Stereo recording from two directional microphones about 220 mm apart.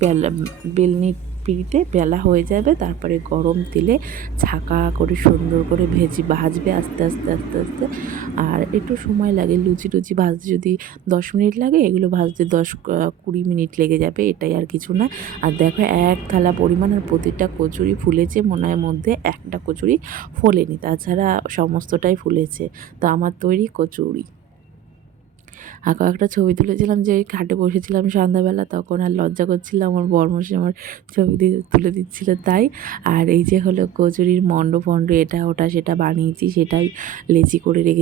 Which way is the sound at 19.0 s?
40° right (ahead or behind).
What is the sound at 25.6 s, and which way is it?
A woman's voice, 35° right (ahead or behind).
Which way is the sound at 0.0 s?
30° right (ahead or behind).